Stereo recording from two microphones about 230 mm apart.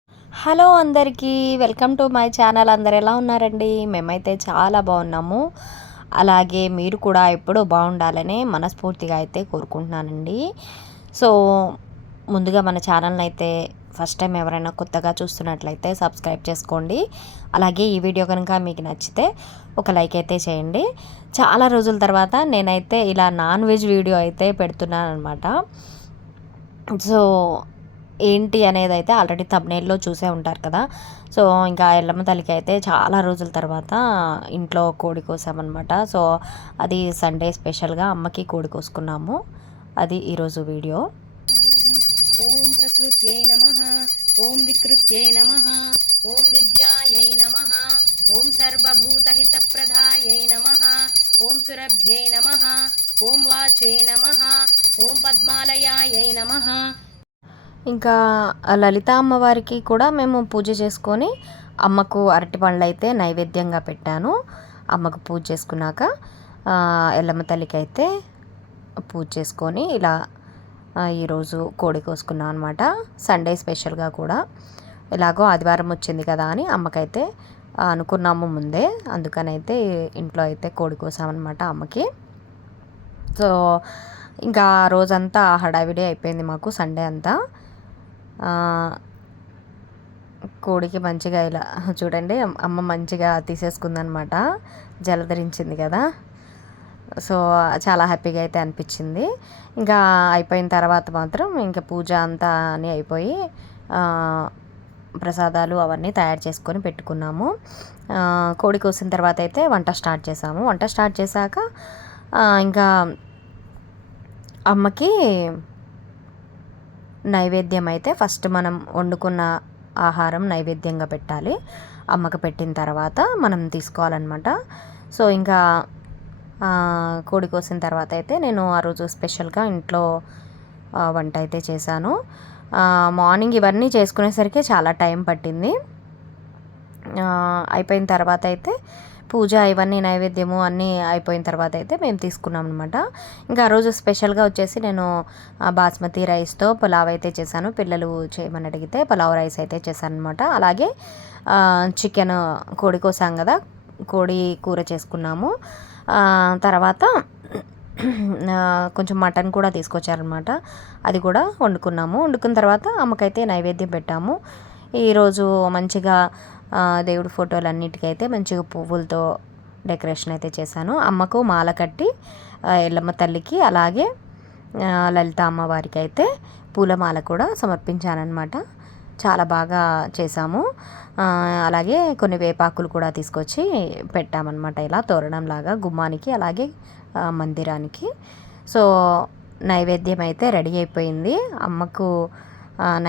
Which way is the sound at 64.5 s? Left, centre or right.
Left.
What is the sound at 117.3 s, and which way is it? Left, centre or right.
A woman's voice, left.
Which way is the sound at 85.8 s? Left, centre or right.
Left.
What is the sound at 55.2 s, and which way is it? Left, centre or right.
Music, centre.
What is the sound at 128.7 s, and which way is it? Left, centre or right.
A woman's voice, left.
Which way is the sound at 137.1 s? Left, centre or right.
Left.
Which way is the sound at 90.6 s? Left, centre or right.
Left.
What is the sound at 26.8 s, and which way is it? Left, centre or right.
A woman's voice, left.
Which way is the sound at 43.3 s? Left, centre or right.
Left.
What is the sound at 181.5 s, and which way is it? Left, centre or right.
A woman's voice, left.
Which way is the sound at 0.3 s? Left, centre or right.
Left.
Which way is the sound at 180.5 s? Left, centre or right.
Centre.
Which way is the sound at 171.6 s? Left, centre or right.
Left.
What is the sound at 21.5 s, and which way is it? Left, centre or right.
A woman's voice, left.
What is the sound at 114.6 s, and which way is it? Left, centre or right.
A woman's voice, left.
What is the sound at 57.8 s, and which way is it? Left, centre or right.
A woman's voice, left.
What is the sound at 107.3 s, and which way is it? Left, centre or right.
A woman's voice, left.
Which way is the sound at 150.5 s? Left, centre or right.
Left.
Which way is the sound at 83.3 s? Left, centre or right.
Left.